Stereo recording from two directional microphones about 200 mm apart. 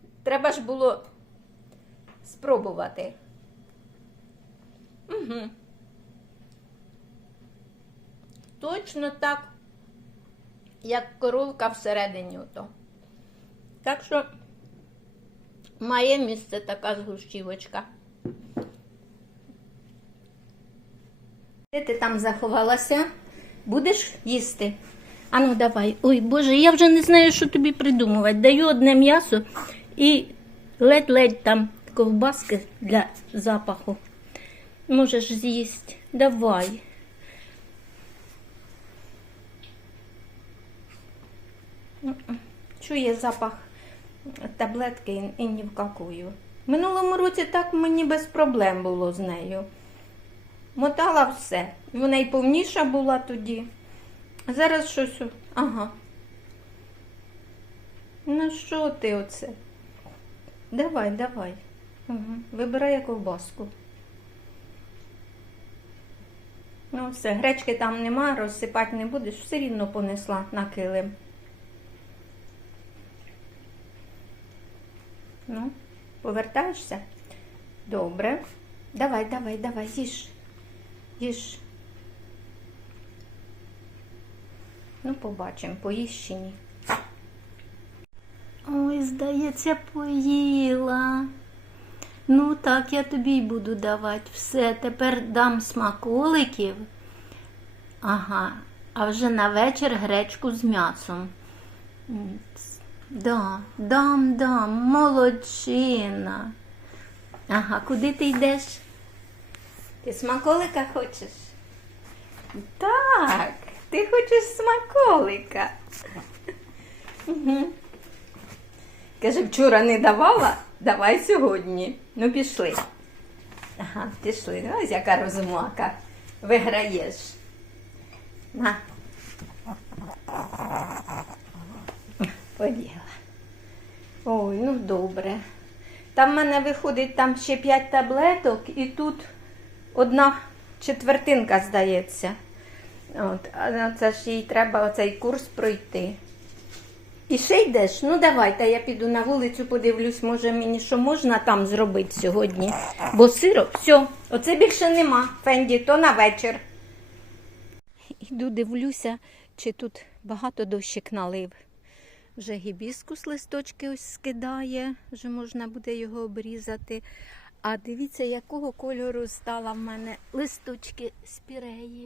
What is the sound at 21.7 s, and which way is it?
A woman's voice, 5° left (ahead or behind).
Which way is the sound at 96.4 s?
10° right (ahead or behind).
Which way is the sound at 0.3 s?
Centre (ahead or behind).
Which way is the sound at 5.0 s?
Centre (ahead or behind).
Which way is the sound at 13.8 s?
10° left (ahead or behind).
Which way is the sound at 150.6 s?
10° left (ahead or behind).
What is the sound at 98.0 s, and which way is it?
Speech, 5° right (ahead or behind).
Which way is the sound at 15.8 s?
5° left (ahead or behind).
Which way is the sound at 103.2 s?
15° right (ahead or behind).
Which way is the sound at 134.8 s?
Centre (ahead or behind).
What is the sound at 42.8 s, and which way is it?
A woman's voice, centre (ahead or behind).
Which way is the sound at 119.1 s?
5° right (ahead or behind).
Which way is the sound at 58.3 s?
5° left (ahead or behind).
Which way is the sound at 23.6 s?
10° left (ahead or behind).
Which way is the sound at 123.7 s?
Centre (ahead or behind).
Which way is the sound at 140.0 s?
Centre (ahead or behind).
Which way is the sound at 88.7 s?
5° right (ahead or behind).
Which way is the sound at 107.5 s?
5° right (ahead or behind).